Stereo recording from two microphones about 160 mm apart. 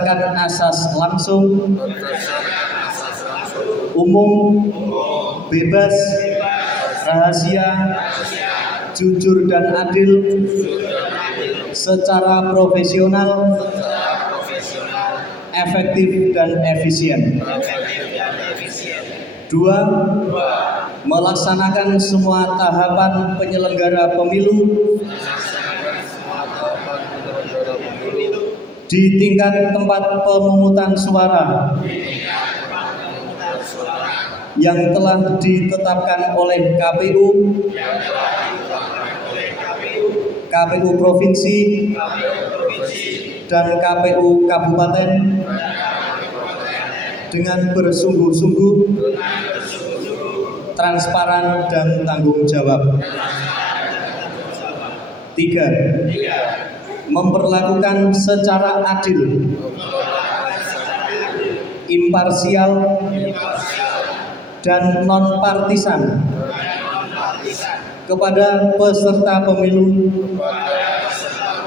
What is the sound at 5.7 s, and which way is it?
A man's voice, 60° left (ahead or behind).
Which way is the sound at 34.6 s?
65° left (ahead or behind).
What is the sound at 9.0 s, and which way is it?
A man's voice, 60° left (ahead or behind).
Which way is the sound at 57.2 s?
65° left (ahead or behind).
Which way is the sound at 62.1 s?
65° left (ahead or behind).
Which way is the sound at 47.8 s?
65° left (ahead or behind).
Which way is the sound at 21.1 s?
60° left (ahead or behind).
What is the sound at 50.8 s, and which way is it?
A man's voice, 60° left (ahead or behind).